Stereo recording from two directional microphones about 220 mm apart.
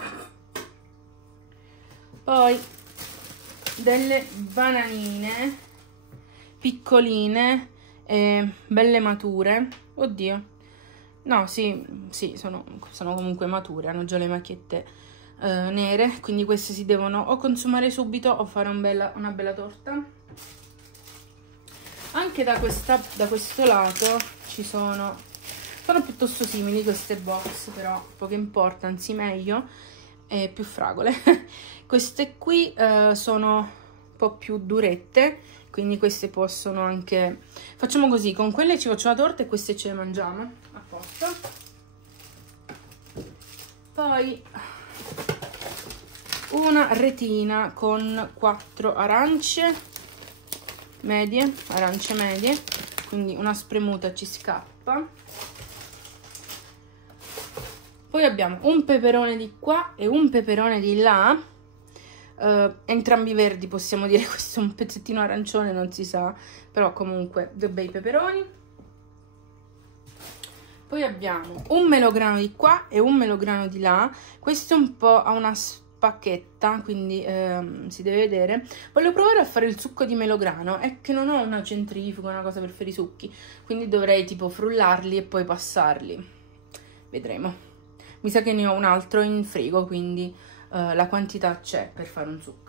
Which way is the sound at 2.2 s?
40° right (ahead or behind).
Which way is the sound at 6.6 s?
40° right (ahead or behind).